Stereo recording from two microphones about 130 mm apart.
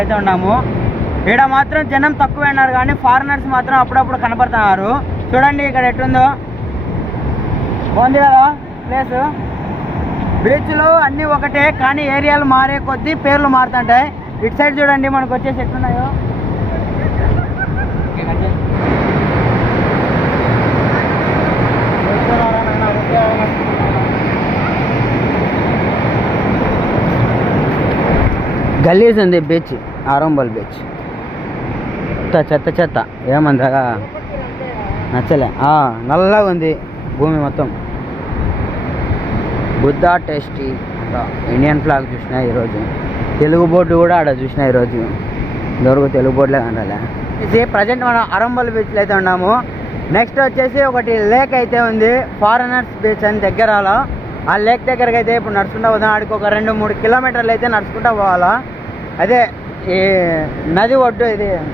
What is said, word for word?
అయితే ఉన్నాము. ఇక్కడ మాత్రం జనం తక్కువ ఉన్నారు కానీ ఫారినర్స్ మాత్రం అప్పుడప్పుడు కనపడుతున్నారు. చూడండి ఇక్కడ ఎట్లుందో, బాగుంది కదా ప్లేస్. బీచ్లు అన్నీ ఒకటే కానీ ఏరియాలు మారే కొద్దీ పేర్లు మారుతుంటాయి. ఇటు సైడ్ చూడండి మనకు వచ్చేసి ఎట్లున్నాయో. గలీజ్ ఉంది బీచ్, ఆరంబల్ బీచ్. చెత్త చెత్త ఏమంతగా నచ్చలే. నల్లగా ఉంది భూమి మొత్తం. బుద్ధా టేస్టీ ఇండియన్ ఫ్లాగ్ చూసినా ఈరోజు. తెలుగు బోర్డు కూడా ఆడ చూసినా ఈరోజు. ఇంతవరకు తెలుగు బోర్డులే కనాలే. ఇది ప్రజెంట్ మనం ఆరంబల్ బీచ్లో అయితే ఉన్నాము. నెక్స్ట్ వచ్చేసి ఒకటి లేక్ అయితే ఉంది, ఫారినర్స్ బీచ్ అని దగ్గరలో. ఆ లేక్ దగ్గరికి అయితే ఇప్పుడు నడుచుకుంటా పోదాం. ఆడికి ఒక రెండు మూడు కిలోమీటర్లు అయితే నడుచుకుంటా పోవాలా. అదే ఈ నది ఒడ్డు, ఇది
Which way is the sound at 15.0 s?
5° right (ahead or behind).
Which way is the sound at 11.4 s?
Centre (ahead or behind).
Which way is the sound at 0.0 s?
5° right (ahead or behind).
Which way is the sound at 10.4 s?
25° right (ahead or behind).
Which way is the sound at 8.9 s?
15° right (ahead or behind).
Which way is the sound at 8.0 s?
35° right (ahead or behind).